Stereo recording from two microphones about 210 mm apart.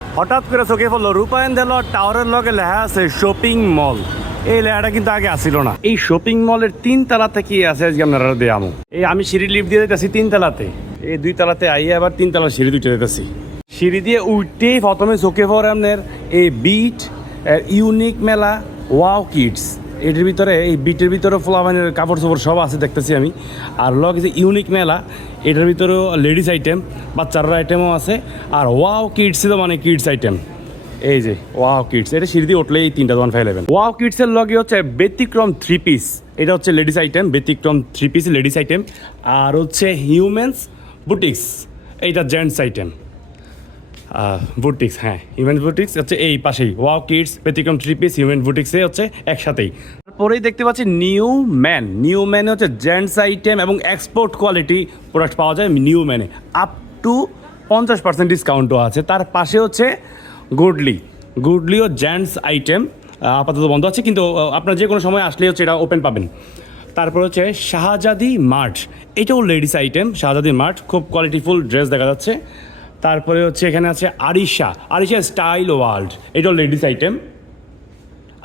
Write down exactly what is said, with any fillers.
হঠাৎ করে চোখে পড়লো রূপায়ণ দেল টাওয়ারের লগে লেখা আছে শপিং মল। এই লেখাটা কিন্তু আগে আসিল না। এই শপিং মলের তিন তালাতে কি আছে আজকে আপনারা দেখাবো। এই আমি সিঁড়ি লিফট দিয়ে যেতেছি তিন তালাতে, এই দুই তালাতে আইয়া আবার তিন তালা সিঁড়ি দুইটা যেতেছি। সিঁড়ি দিয়ে উঠতেই প্রথমে চোখে পড়ে আপনার এই বিট ইউনিক মেলা ওয়াও কিডস। এটার ভিতরে এই বিটের ভিতরে ফ্লাওয়ারের কাপড় চোপড় সব আছে দেখতেছি আমি। আর লগ যে ইউনিক মেলা, এটার ভিতরেও লেডিস আইটেম বাচ্চারা আইটেমও আছে। আর ওয়াও কিডস ছিল মানে কিডস আইটেম। এই যে ওয়াও কিডস, এটা সিঁড়ি দিয়ে উঠলে এই তিনটা দোকান ফেলেবেন। ওয়াও কিডসের লগে হচ্ছে ব্যতিক্রম থ্রি পিস, এটা হচ্ছে লেডিস আইটেম, ব্যতিক্রম থ্রি পিস লেডিস আইটেম। আর হচ্ছে হিউম্যানস বুটিক্স, এইটা জেন্টস আইটেম বুটিক্স। হ্যাঁ হিউম্যান বুটিক্স হচ্ছে এই পাশেই, ওয়াও কিডস ব্যতিক্রম থ্রি পিস হিউম্যান বুটিক্সে হচ্ছে একসাথেই। তারপরেই দেখতে পাচ্ছি নিউ ম্যান। নিউ ম্যানে হচ্ছে জেন্টস আইটেম এবং এক্সপোর্ট কোয়ালিটি প্রোডাক্ট পাওয়া যায় নিউ ম্যানে, আপ টু পঞ্চাশ পার্সেন্ট ডিসকাউন্টও আছে। তার পাশে হচ্ছে গুডলি, গুডলিও জেন্টস আইটেম আপাতত বন্ধ আছে, কিন্তু আপনার যে কোনো সময় আসলে হচ্ছে এটা ওপেন পাবেন। তারপর হচ্ছে শাহজাদি মার্ট, এটাও লেডিস আইটেম। শাহজাদি মার্ট খুব কোয়ালিটিফুল ড্রেস দেখা যাচ্ছে। তারপরে হচ্ছে এখানে আছে আরিশা, আরিশা স্টাইল ওয়ার্ল্ড, এটাও লেডিস আইটেম।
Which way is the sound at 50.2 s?
Centre (ahead or behind).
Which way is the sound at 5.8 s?
5° left (ahead or behind).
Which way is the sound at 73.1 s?
75° left (ahead or behind).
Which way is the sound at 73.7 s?
35° left (ahead or behind).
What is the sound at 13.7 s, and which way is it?
Speech, centre (ahead or behind).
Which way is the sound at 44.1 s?
40° left (ahead or behind).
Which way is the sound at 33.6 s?
5° left (ahead or behind).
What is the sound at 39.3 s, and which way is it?
Speech, 40° left (ahead or behind).